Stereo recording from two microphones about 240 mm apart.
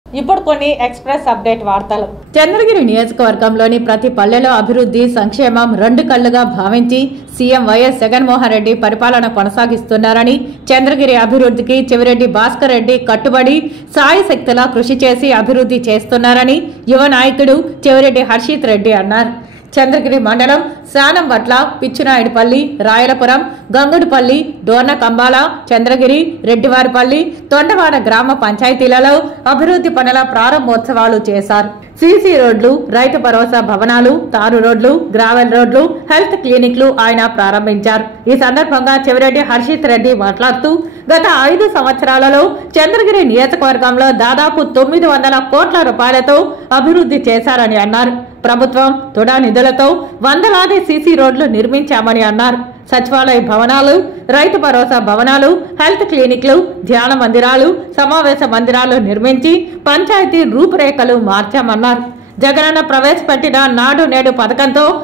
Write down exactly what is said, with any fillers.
ఇప్పుడు కొన్ని express update వార్తలు. చంద్రగిరి నియోజకవర్గంలోని ప్రతి పల్లెలో అభివృద్ధి సంక్షేమం రెండు కళ్లుగా భావించి సీఎం వైఎస్ జగన్మోహన్ రెడ్డి పరిపాలన కొనసాగిస్తున్నారని, చంద్రగిరి అభివృద్ధికి చెవిరెడ్డి భాస్కర్ రెడ్డి కట్టుబడి సాయశక్తులా కృషి చేసి అభివృద్ధి చేస్తున్నారని యువ నాయకుడు చెవిరెడ్డి హర్షిత్ రెడ్డి అన్నారు. చంద్రగిరి మండలం శానంబట్ల, పిచ్చినాయుడుపల్లి, రాయలపురం, గంగుడుపల్లి, డోర్నకంబాల, చంద్రగిరి, రెడ్డివారిపల్లి, తొండవాడ గ్రామ పంచాయతీలలో అభివృద్ధి పనుల ప్రారంభోత్సవాలు చేశారు. సీసీ రోడ్లు, రైతు భరోసా భవనాలు, తారు రోడ్లు, గ్రావెల్ రోడ్లు, హెల్త్ క్లినిక్లు ఆయన ప్రారంభించారు. ఈ సందర్భంగా చెవిరెడ్డి హర్షిత్ రెడ్డి మాట్లాడుతూ గత ఐదు సంవత్సరాలలో చంద్రగిరి నియోజకవర్గంలో దాదాపు తొమ్మిది వందల కోట్ల రూపాయలతో అభివృద్ధి చేశారని అన్నారు. ప్రభుత్వం తుడా నిధులతో వందలాది సీసీ రోడ్లు నిర్మించామని అన్నారు. సచివాలయ భవనాలు, రైతు భరోసా భవనాలు, హెల్త్ క్లినిక్లు, ధ్యాన మందిరాలు, సమావేశ మందిరాలు నిర్మించి పంచాయతీ రూపురేఖలు మార్చామన్నారు. జగనన్న ప్రవేశపెట్టిన నాడు నేడు పథకంతో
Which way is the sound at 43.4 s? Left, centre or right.
Centre.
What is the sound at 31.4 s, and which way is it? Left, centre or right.
A woman's voice, centre.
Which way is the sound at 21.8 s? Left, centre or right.
Centre.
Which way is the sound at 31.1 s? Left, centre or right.
Centre.